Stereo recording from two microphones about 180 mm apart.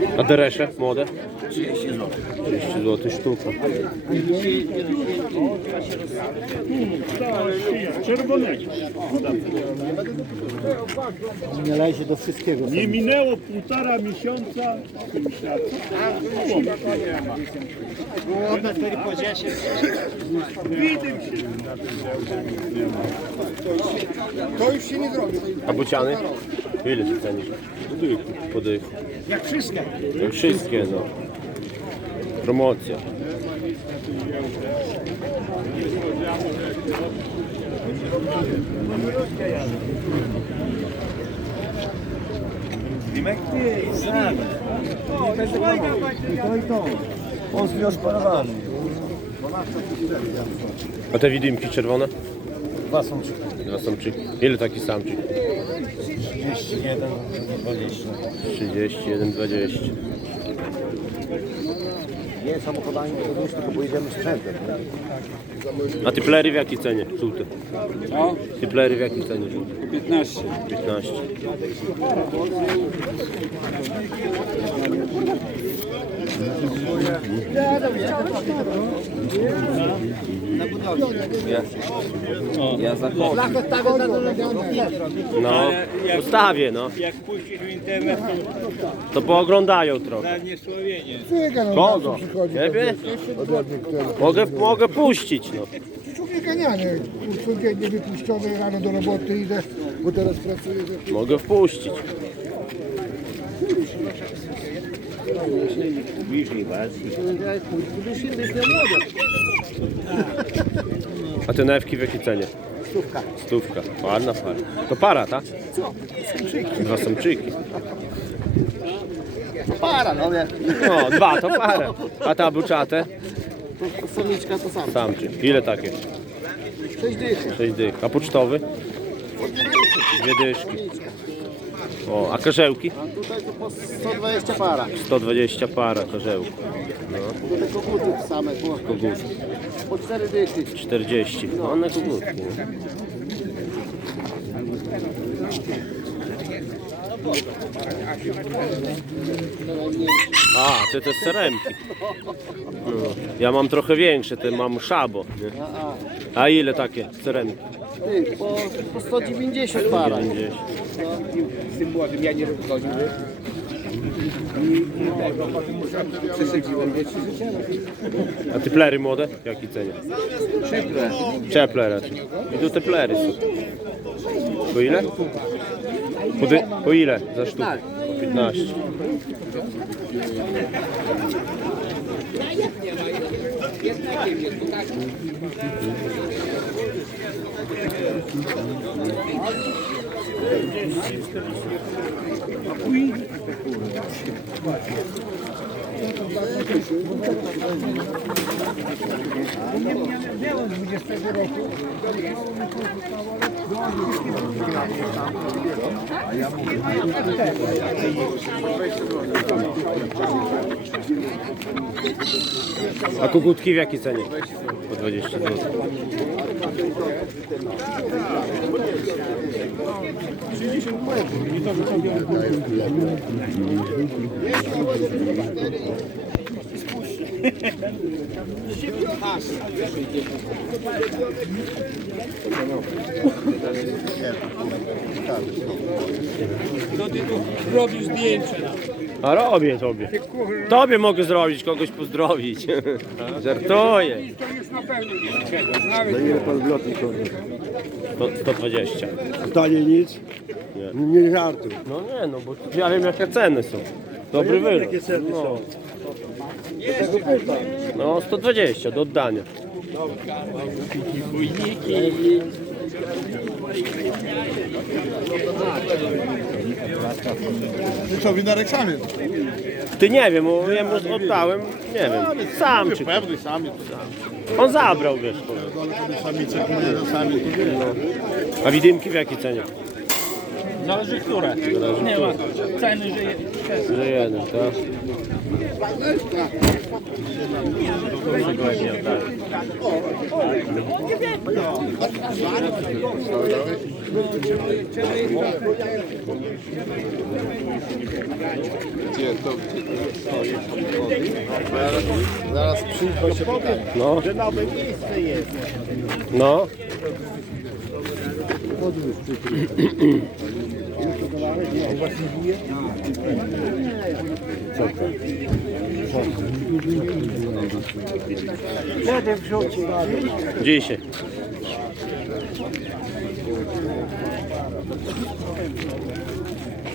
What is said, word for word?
A deresze młode? trzydzieści złotych. trzydzieści złotych sztuka. Nie lezie do wszystkiego. Nie minęło półtora miesiąca. To już się nie zrobi. A buciany? Ile się cenisz? Podych. Jak wszystkie. Jak wszystkie, no. Promocja. Limek? Ty, sam. To i to. On zwiąż parowany. A te widymki czerwone? Dwa samczyki. Dwa samczyki. Ile taki samczyk? trzydzieści jeden, dwadzieścia. trzydzieści jeden, dwadzieścia. Nie, samochodami to już tylko pojedziemy sprzętem. A ty plery w jakiej cenie? Żółte. Co? Ty plery w jakiej cenie? piętnaście. piętnaście. Ja zachodzę. No, ustawię, no. Jak puścisz w internet, to, to pooglądają trochę. Kogo? Ciebie? Mogę, mogę puścić, no. Człowiek ganiany, kurczę, nie wypuszczony, rano do roboty idę, bo teraz pracuję. Mogę wpuścić. A te newki w jakiej cenie? Stówka. Stówka. Ładna para. To para, tak? Co? Samczyki. Dwa samczyki. Para, no nie? No, dwa to para. A ta buczate? To samiczka to samczyk. Samczyk. Ile takie? Sześć dych. Sześć dych. A pocztowy? Dwie dyszki. O, a karzełki? A tutaj to po sto dwadzieścia para. sto dwadzieścia para karzełków. No. Tutaj kogutów same. Kogutów. Po cztery dychy. czterdzieści. No one kogutki. A, te te seremki. No. Ja mam trochę większe, te mam szabo. Nie? A ile takie seremki? Ty, po, po sto dziewięćdziesiąt para. sto dziewięćdziesiąt. Z tym młodym ja nie rozchodził. A ty plery młode? W jakiej cenie? Cieple. Cieple raczej. I tu te plery są. Po ile? Po, dy, po ile za sztukę? Po piętnaście. Miałem dwudziestego roku. A kogutki w jakiej cenie? Po dwadzieścia złotych. No ty tu robisz zdjęcia. A robię sobie. Tobie mogę zrobić, kogoś pozdrowić. Żartuję. Za ile pan wlotnik chodzi? sto dwadzieścia. Taniej nic? Nie. Nie żartuj. No nie, no bo ja wiem jakie ceny są. Dobry wyrób. Jakie ceny no. są? No sto dwadzieścia do oddania. Ty co, winarek sami? Ty nie wiem, bo ja mu oddałem, nie wiem, sam czy... Pewny sami. On zabrał, wiesz. A widymki w jakiej cenie? Zależy które. Zależy nie ma ceny, że jeden. Że jeden, tak? Zaraz przyjdzie się pytanie. No. Że nowe miejsce jest. No. Co to? Kiedy wrzuci? Dzisiaj.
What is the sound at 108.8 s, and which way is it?
A woman's voice, 50° left (ahead or behind).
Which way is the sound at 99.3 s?
35° left (ahead or behind).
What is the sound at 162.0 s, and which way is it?
A man's voice, 35° left (ahead or behind).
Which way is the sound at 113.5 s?
5° left (ahead or behind).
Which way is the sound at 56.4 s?
25° left (ahead or behind).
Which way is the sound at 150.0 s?
40° left (ahead or behind).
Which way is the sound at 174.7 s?
Centre (ahead or behind).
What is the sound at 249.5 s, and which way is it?
Speech, 40° left (ahead or behind).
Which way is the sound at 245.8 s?
40° left (ahead or behind).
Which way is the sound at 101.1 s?
5° left (ahead or behind).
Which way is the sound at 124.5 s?
Centre (ahead or behind).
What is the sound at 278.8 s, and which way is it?
Speech, centre (ahead or behind).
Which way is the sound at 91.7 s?
15° left (ahead or behind).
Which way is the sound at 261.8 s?
40° left (ahead or behind).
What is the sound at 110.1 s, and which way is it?
Speech, centre (ahead or behind).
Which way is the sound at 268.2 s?
40° left (ahead or behind).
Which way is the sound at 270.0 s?
5° left (ahead or behind).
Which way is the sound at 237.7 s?
30° right (ahead or behind).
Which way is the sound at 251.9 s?
10° left (ahead or behind).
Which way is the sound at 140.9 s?
5° left (ahead or behind).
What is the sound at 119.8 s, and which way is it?
Speech, centre (ahead or behind).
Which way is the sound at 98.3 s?
45° left (ahead or behind).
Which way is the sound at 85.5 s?
55° left (ahead or behind).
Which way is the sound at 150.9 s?
Centre (ahead or behind).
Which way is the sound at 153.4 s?
Centre (ahead or behind).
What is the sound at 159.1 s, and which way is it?
Speech, centre (ahead or behind).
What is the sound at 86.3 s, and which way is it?
Speech, 5° left (ahead or behind).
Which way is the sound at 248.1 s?
5° left (ahead or behind).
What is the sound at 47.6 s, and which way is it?
Speech, 20° right (ahead or behind).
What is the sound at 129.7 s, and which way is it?
Speech, 45° left (ahead or behind).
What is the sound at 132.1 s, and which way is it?
Speech, 5° left (ahead or behind).